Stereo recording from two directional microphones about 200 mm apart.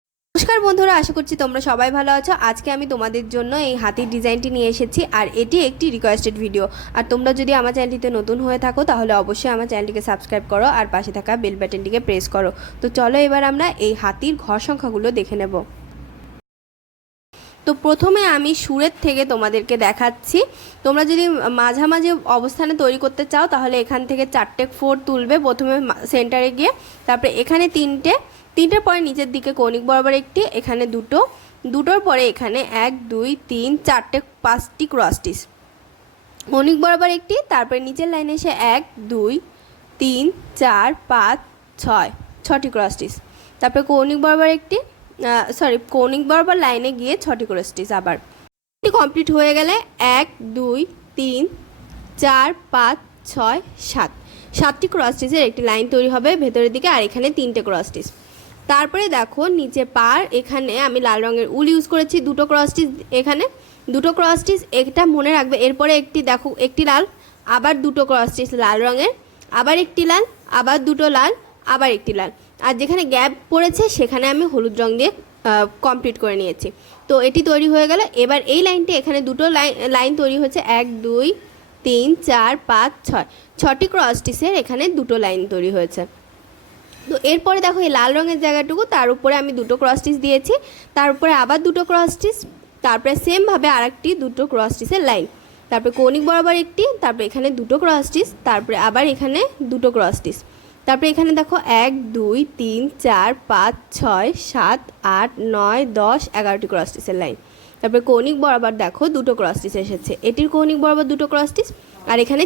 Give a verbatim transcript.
नमस्कार बंधुरा आशा करছি তোমরা সবাই ভালো আছো। আজকে আমি তোমাদের জন্য এই হাতির ডিজাইনটি নিয়ে এসেছি আর এটি একটি রিকোয়েস্টেড ভিডিও। আর তোমরা যদি আমার চ্যানেলটিতে নতুন হয়ে থাকো তাহলে অবশ্যই আমার চ্যানেলটিকে সাবস্ক্রাইব করো আর পাশে থাকা বেল বাটনটিকে প্রেস করো। তো চলো এবার আমরা এই হাতির ঘর সংখ্যাগুলো দেখে নেব। তো প্রথমে আমি সুরের থেকে তোমাদেরকে দেখাচ্ছি। তোমরা যদি মাঝামাঝি অবস্থানে তৈরি করতে চাও তাহলে এখান থেকে চারটে ফোর তুলবে প্রথমে সেন্টারে গিয়ে, তারপরে এখানে তিনটে তিনটের পরে নিচের দিকে কৌণিক বরাবর একটি, এখানে দুটো, দুটোর পরে এখানে এক দুই তিন চারটে পাঁচটি ক্রস স্টিচ কৌণিক বরাবর একটি, তারপরে নিচের লাইনে এসে এক দুই তিন চার পাঁচ ছয় ছটি ক্রস স্টিচ, তারপরে কৌণিক বরাবর একটি সরি কৌণিক বরাবর লাইনে গিয়ে ছটি ক্রস স্টিচ। আবার এটি কমপ্লিট হয়ে গেলে এক দুই তিন চার পাঁচ ছয় সাত সাতটি ক্রস স্টিচের একটি লাইন তৈরি হবে ভেতরের দিকে, আর এখানে তিনটে ক্রস স্টিচ। তারপরে দেখো নিচে পার এখানে আমি লাল রঙের উল ইউজ করেছি, দুটো ক্রস স্টিচ, এখানে দুটো ক্রস স্টিচ, একটা মনে রাখবে। এরপরে একটি দেখো একটি লাল, আবার দুটো ক্রস স্টিচ লাল রঙের, আবার একটি লাল, আবার দুটো লাল, আবার একটি লাল, আর যেখানে গ্যাপ পড়েছে সেখানে আমি হলুদ রং দিয়ে কমপ্লিট করে নিয়েছি। তো এটি তৈরি হয়ে গেল। এবার এই লাইনটি এখানে দুটো লাইন লাইন তৈরি হচ্ছে এক দুই তিন চার পাঁচ ছয় ছটি ক্রস স্টিচের এখানে দুটো লাইন তৈরি হয়েছে। তো এরপরে দেখো এই লাল রঙের জায়গাটুকু তার উপরে আমি দুটো ক্রস স্টিচ দিয়েছি, তার উপরে আবার দুটো ক্রস স্টিচ, তারপরে সেমভাবে আর একটি দুটো ক্রস স্টিচের লাইন, তারপরে কৌণিক বরাবর একটি, তারপরে এখানে দুটো ক্রস স্টিচ, তারপরে আবার এখানে দুটো ক্রস স্টিচ, তারপরে এখানে দেখো এক দুই তিন চার পাঁচ ছয় সাত আট নয় দশ এগারোটি ক্রস স্টিচের লাইন, তারপরে কৌণিক বরাবর দেখো দুটো ক্রস স্টিচ এসেছে, এটির কৌণিক বরাবর দুটো ক্রস স্টিচ, আর এখানে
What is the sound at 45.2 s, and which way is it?
A woman's voice, 45° right (ahead or behind).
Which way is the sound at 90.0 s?
45° right (ahead or behind).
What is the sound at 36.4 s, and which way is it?
A woman's voice, 45° right (ahead or behind).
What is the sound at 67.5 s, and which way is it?
A woman's voice, 45° right (ahead or behind).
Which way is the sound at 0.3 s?
45° right (ahead or behind).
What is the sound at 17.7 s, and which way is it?
A woman's voice, 40° right (ahead or behind).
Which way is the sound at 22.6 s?
45° right (ahead or behind).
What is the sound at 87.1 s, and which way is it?
A woman's voice, 40° right (ahead or behind).